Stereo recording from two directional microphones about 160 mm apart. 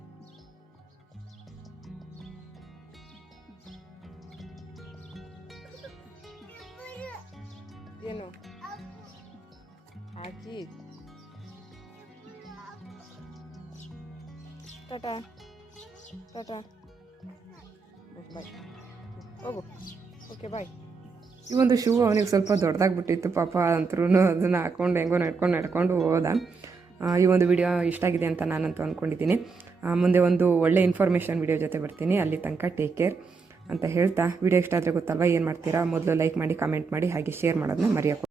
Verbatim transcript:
Yan o. Aki. Tata. Tata. Bye. ಹೋಗು. Okay bye. ಈ ಒಂದು ಶೂ ಅವನಿಗೆ ಸ್ವಲ್ಪ ದೊಡ್ಡದಾಗ್ಬಿಟ್ಟಿತ್ತು ಪಾಪ, ಅಂತರೂ ಅದನ್ನು ಹಾಕ್ಕೊಂಡು ಹೆಂಗೋ ನಡ್ಕೊಂಡು ನಡ್ಕೊಂಡು ಹೋದ. ಈ ಒಂದು ವಿಡಿಯೋ ಇಷ್ಟ ಆಗಿದೆ ಅಂತ ನಾನಂತೂ ಅಂದ್ಕೊಂಡಿದ್ದೀನಿ. ಮುಂದೆ ಒಂದು ಒಳ್ಳೆ ಇನ್ಫಾರ್ಮೇಷನ್ ವಿಡಿಯೋ ಜೊತೆ ಬರ್ತೀನಿ. ಅಲ್ಲಿ ತನಕ ಟೇಕ್ ಕೇರ್ ಅಂತ ಹೇಳ್ತಾ, ವಿಡಿಯೋ ಇಷ್ಟ ಆದರೆ ಗೊತ್ತಲ್ವ ಏನು ಮಾಡ್ತೀರಾ, ಮೊದಲು ಲೈಕ್ ಮಾಡಿ, ಕಾಮೆಂಟ್ ಮಾಡಿ, ಹಾಗೆ ಶೇರ್ ಮಾಡೋದನ್ನ ಮರೆಯೋಕೆ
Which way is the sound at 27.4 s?
5° right (ahead or behind).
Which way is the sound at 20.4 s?
40° left (ahead or behind).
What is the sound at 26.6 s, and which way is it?
Music, 20° right (ahead or behind).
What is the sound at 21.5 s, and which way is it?
A man's voice, 20° right (ahead or behind).